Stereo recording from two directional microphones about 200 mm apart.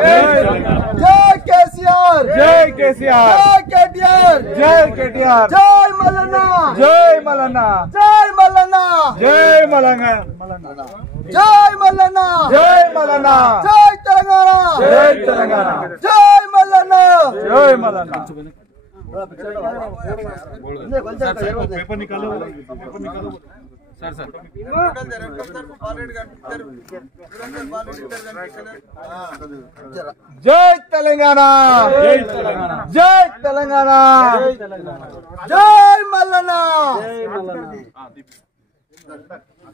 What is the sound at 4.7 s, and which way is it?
Speech, 20° right (ahead or behind).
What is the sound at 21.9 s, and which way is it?
Speech, 45° left (ahead or behind).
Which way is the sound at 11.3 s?
20° right (ahead or behind).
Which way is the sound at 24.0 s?
60° left (ahead or behind).